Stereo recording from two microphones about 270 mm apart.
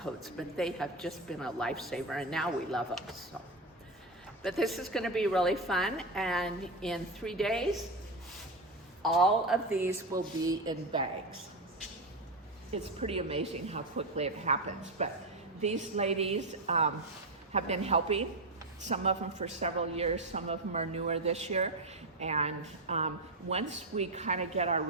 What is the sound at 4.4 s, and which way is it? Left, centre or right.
A woman's voice, centre.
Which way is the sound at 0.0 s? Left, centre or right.
Centre.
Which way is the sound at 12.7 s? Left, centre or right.
Right.